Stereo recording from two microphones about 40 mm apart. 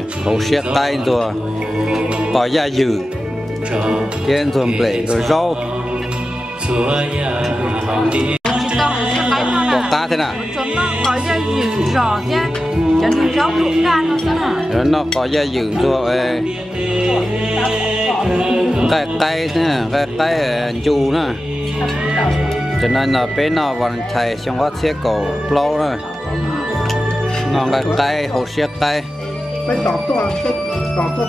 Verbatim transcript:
hậu xe tay rồi bỏ ra dừ trên thường lệ rồi rau bỏ ta thế nào có ra dừ rõ nha cho nên rau cũng ra nó thế nào nó có ra dừ rồi cái cây nè cái cây chu nè cho nên là bên nào còn thầy trong có xe cổ lâu nè nó cái cây hậu xe cây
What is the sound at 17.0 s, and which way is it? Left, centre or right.
Music, centre.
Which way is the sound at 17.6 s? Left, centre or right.
Right.